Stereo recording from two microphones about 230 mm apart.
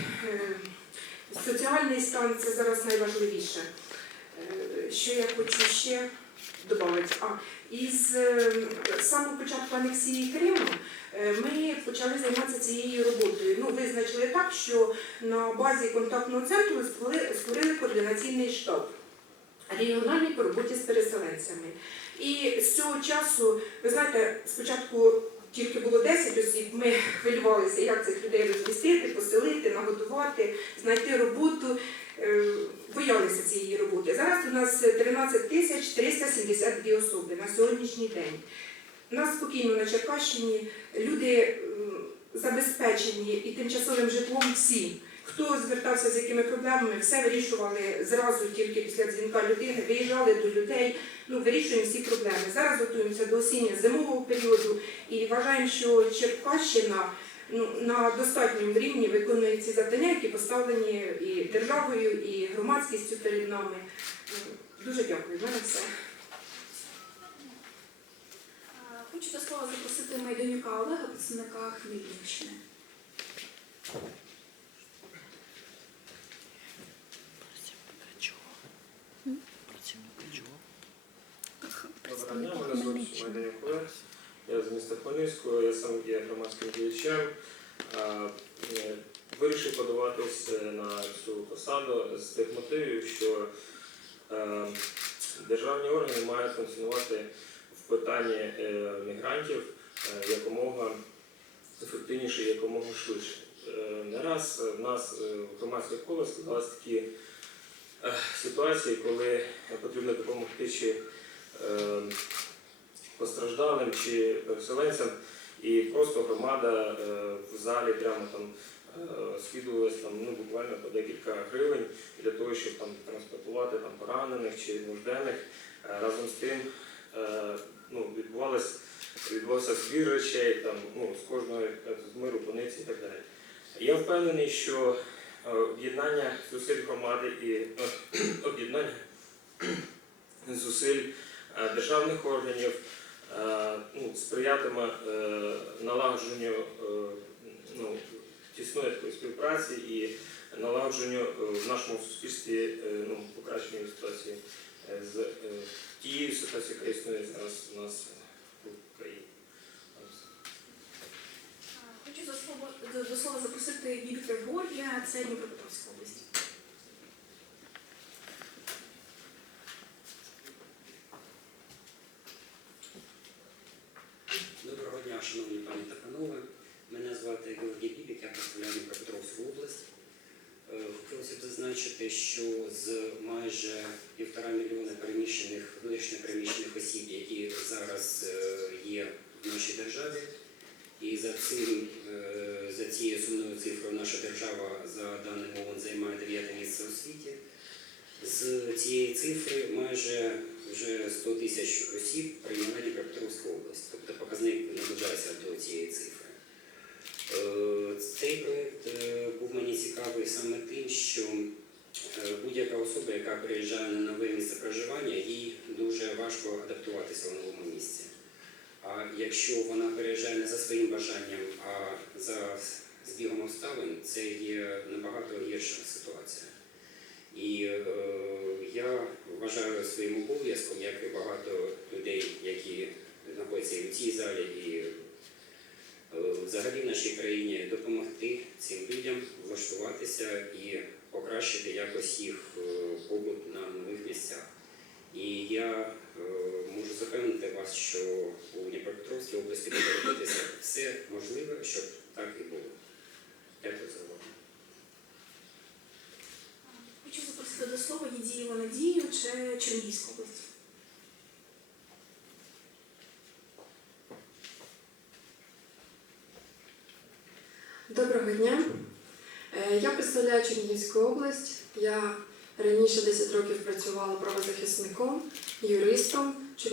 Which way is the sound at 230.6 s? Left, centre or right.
Centre.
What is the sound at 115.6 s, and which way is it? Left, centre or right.
A man's voice, centre.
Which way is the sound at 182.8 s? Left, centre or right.
Centre.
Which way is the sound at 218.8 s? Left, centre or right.
Centre.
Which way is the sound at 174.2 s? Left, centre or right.
Centre.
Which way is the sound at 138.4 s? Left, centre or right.
Centre.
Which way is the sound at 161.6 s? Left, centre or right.
Centre.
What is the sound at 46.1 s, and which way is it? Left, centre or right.
Speech, centre.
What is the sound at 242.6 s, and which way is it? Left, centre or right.
Speech, right.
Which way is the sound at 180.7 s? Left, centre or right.
Centre.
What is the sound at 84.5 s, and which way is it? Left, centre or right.
Speech, centre.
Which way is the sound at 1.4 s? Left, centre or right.
Centre.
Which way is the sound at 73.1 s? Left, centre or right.
Centre.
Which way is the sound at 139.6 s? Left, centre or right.
Centre.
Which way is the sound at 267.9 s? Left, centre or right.
Centre.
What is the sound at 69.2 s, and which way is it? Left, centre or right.
Speech, centre.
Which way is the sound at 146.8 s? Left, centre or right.
Right.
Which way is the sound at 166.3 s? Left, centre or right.
Centre.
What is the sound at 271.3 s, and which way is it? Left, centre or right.
A woman's voice, centre.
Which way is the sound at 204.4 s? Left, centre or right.
Centre.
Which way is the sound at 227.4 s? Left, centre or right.
Centre.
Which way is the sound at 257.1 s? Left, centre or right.
Centre.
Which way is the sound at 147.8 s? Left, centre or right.
Centre.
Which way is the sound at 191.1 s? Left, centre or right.
Centre.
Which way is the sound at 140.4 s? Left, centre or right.
Centre.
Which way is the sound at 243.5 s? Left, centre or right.
Centre.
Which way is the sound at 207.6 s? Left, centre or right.
Centre.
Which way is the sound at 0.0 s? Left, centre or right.
Centre.